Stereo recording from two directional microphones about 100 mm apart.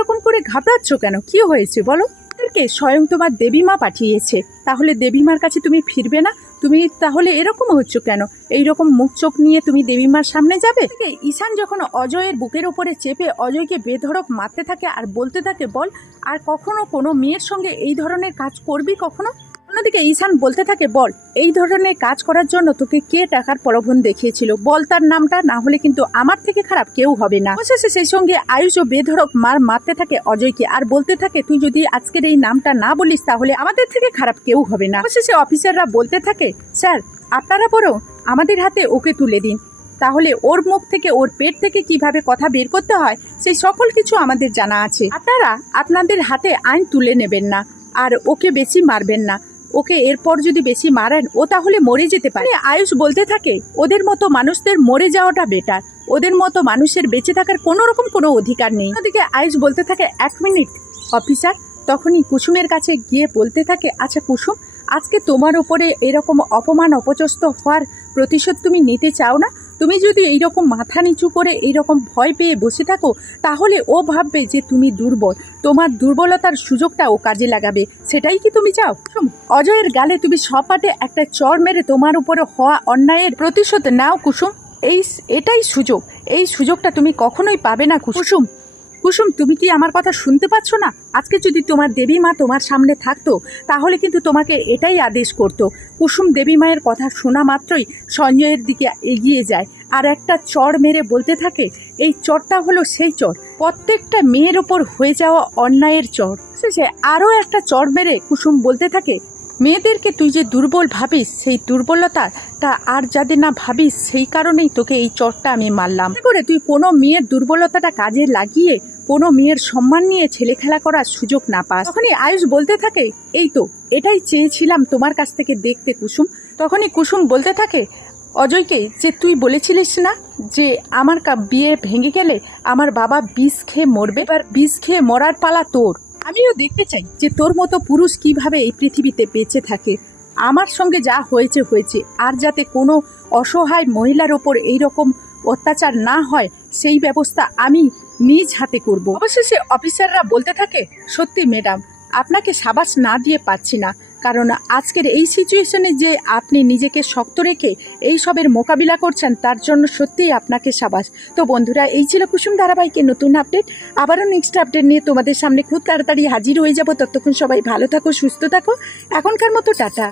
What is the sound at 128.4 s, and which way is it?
A woman's voice, 40° left (ahead or behind).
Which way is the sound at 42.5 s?
30° left (ahead or behind).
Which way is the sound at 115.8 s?
30° left (ahead or behind).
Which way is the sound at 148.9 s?
15° left (ahead or behind).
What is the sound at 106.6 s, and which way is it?
A woman's voice, 35° left (ahead or behind).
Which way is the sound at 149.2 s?
30° left (ahead or behind).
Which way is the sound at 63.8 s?
35° left (ahead or behind).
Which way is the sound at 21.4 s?
35° left (ahead or behind).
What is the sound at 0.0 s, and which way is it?
A woman's voice, 35° left (ahead or behind).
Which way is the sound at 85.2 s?
30° left (ahead or behind).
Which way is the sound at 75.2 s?
45° left (ahead or behind).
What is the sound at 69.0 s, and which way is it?
Speech, 35° left (ahead or behind).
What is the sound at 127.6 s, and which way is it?
Cricket, 40° left (ahead or behind).